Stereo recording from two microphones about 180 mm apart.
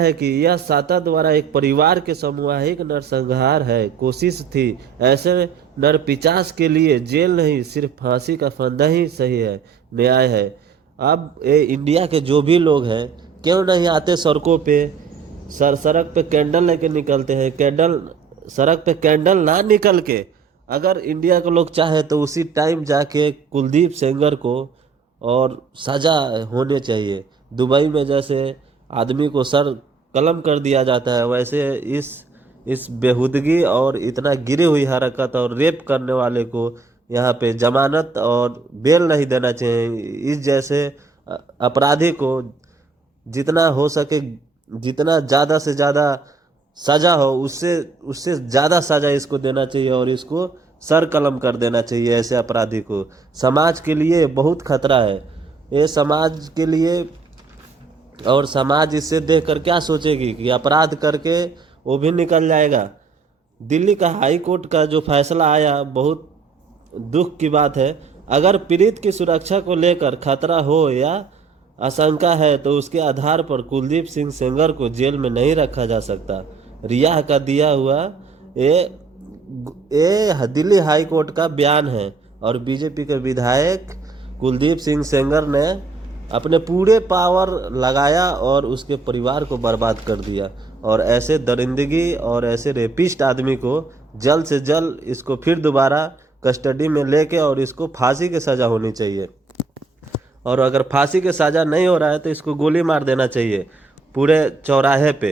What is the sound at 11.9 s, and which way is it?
A man's voice, 35° right (ahead or behind).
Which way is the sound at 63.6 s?
40° right (ahead or behind).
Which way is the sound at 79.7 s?
20° right (ahead or behind).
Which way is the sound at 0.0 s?
65° right (ahead or behind).